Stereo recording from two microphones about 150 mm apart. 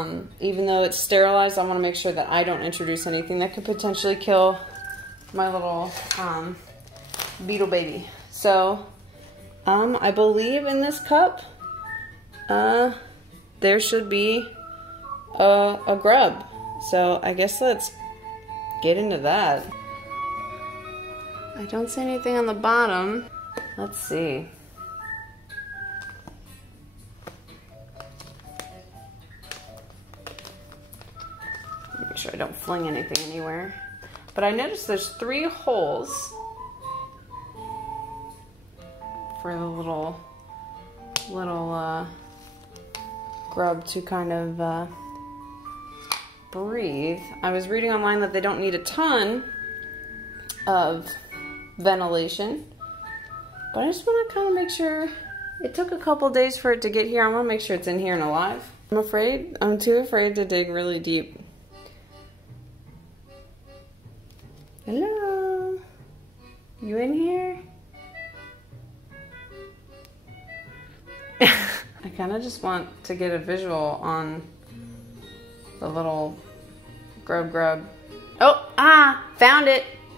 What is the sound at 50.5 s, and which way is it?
A woman's voice, 30° right (ahead or behind).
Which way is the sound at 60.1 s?
35° right (ahead or behind).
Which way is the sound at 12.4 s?
40° right (ahead or behind).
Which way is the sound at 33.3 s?
15° right (ahead or behind).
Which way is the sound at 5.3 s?
25° right (ahead or behind).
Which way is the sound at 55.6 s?
15° right (ahead or behind).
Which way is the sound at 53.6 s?
35° right (ahead or behind).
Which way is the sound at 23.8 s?
10° right (ahead or behind).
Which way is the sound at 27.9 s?
30° left (ahead or behind).